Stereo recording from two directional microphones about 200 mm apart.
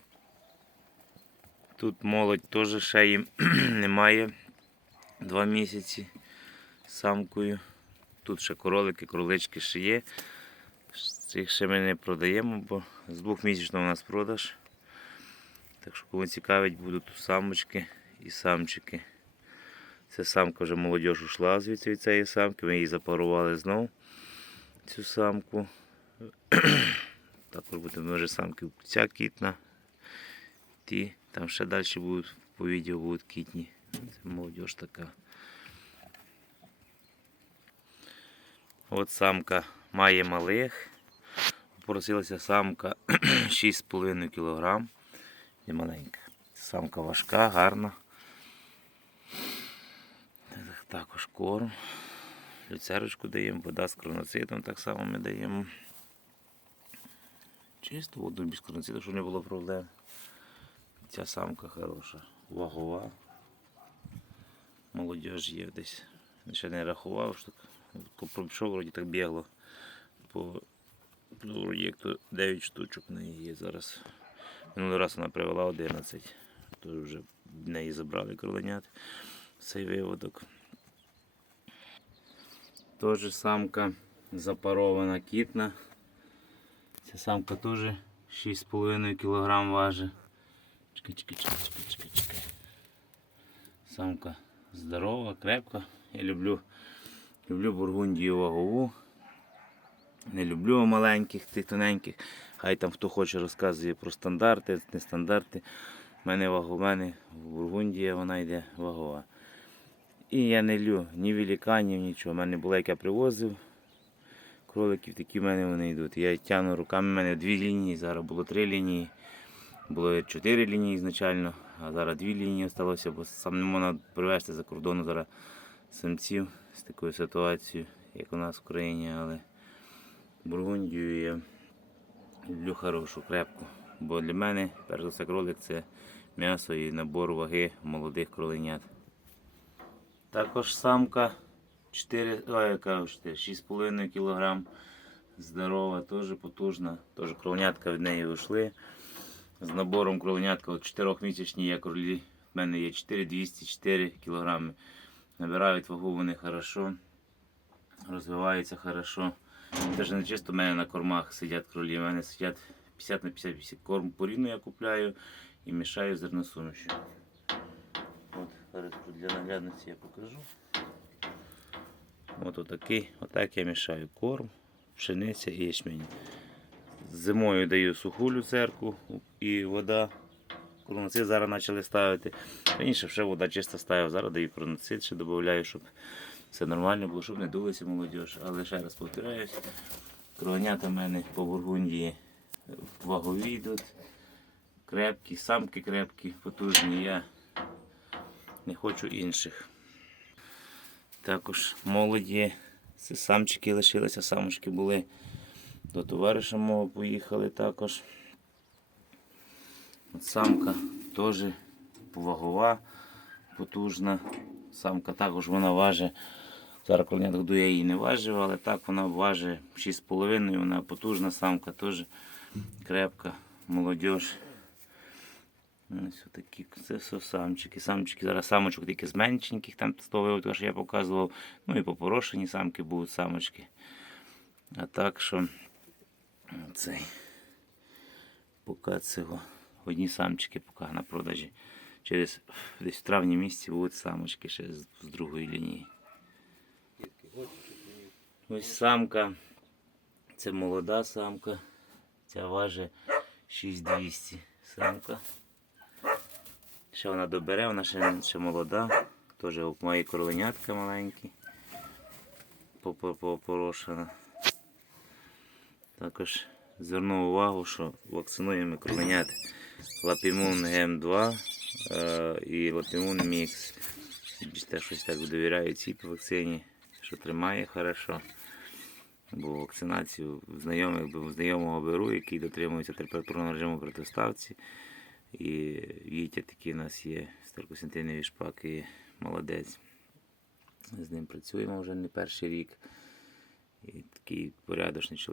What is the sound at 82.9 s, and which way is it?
Speech, 10° left (ahead or behind).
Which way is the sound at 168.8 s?
15° left (ahead or behind).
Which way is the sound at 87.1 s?
30° left (ahead or behind).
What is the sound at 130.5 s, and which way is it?
Speech, 10° left (ahead or behind).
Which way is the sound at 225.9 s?
Centre (ahead or behind).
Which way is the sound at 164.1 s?
Centre (ahead or behind).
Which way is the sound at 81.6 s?
5° left (ahead or behind).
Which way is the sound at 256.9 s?
10° left (ahead or behind).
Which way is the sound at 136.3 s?
10° left (ahead or behind).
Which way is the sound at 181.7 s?
5° left (ahead or behind).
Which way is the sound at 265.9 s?
5° left (ahead or behind).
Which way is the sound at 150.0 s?
5° left (ahead or behind).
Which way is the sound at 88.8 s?
10° left (ahead or behind).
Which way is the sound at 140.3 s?
10° left (ahead or behind).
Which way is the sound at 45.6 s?
10° right (ahead or behind).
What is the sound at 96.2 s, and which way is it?
Speech, 10° left (ahead or behind).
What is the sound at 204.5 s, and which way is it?
Speech, 25° right (ahead or behind).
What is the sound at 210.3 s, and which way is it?
Speech, 15° left (ahead or behind).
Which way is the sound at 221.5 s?
5° right (ahead or behind).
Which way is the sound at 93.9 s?
5° right (ahead or behind).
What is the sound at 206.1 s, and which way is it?
Speech, 25° right (ahead or behind).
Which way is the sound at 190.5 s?
15° left (ahead or behind).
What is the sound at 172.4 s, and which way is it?
Speech, 5° left (ahead or behind).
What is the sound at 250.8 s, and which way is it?
Speech, 15° right (ahead or behind).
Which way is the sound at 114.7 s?
10° left (ahead or behind).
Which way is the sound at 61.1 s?
5° right (ahead or behind).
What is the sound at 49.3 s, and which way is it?
Snort, centre (ahead or behind).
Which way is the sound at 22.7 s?
10° left (ahead or behind).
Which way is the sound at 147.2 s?
5° left (ahead or behind).